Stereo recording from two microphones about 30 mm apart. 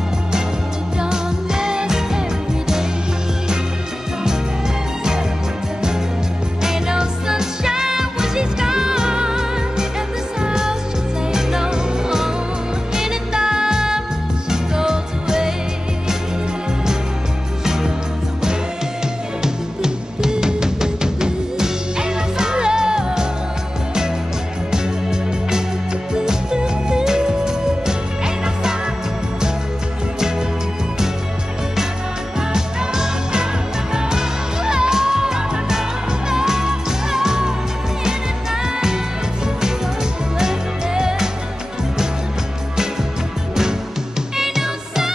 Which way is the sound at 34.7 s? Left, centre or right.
Right.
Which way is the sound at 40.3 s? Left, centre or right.
Right.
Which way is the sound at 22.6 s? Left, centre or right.
Right.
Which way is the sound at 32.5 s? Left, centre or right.
Right.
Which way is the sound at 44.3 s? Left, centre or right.
Centre.